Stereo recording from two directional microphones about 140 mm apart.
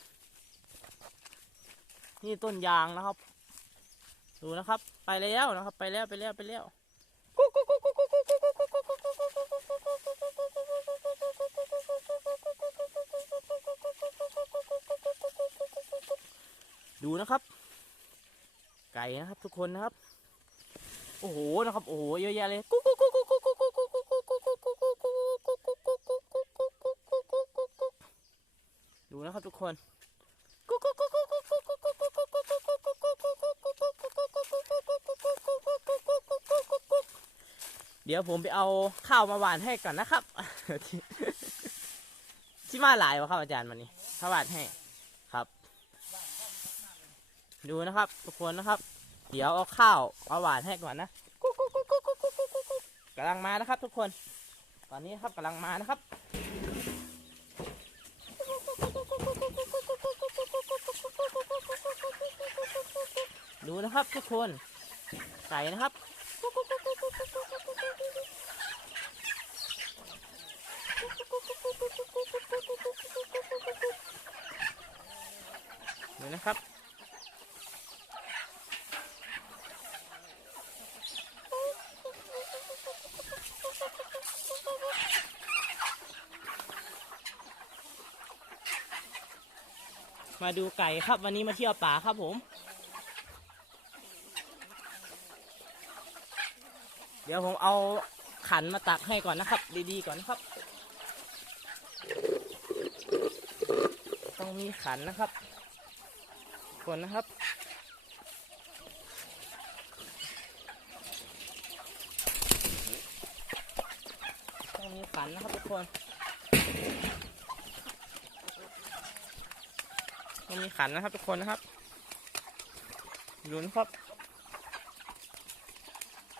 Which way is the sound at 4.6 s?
15° left (ahead or behind).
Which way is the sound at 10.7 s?
10° left (ahead or behind).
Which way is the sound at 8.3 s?
5° left (ahead or behind).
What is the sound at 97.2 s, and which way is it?
Speech, 20° left (ahead or behind).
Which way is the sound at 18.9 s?
20° left (ahead or behind).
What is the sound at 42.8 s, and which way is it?
Speech, 30° left (ahead or behind).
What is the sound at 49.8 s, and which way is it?
Speech, 30° left (ahead or behind).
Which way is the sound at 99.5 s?
50° left (ahead or behind).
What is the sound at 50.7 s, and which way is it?
Speech, 5° left (ahead or behind).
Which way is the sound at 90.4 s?
50° left (ahead or behind).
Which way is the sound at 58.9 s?
30° left (ahead or behind).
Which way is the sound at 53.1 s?
10° left (ahead or behind).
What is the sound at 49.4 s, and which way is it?
Speech, 15° left (ahead or behind).